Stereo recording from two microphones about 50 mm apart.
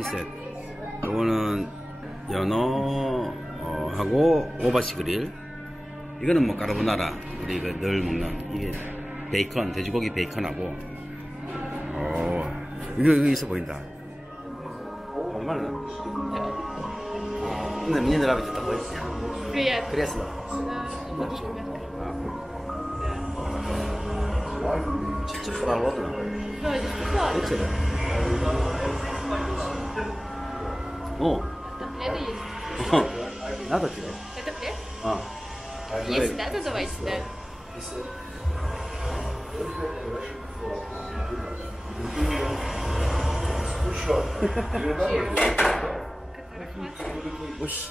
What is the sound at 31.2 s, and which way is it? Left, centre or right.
Music, centre.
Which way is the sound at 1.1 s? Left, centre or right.
Centre.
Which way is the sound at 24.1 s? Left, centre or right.
Centre.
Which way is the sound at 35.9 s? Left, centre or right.
Centre.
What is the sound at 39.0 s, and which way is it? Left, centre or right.
Train, centre.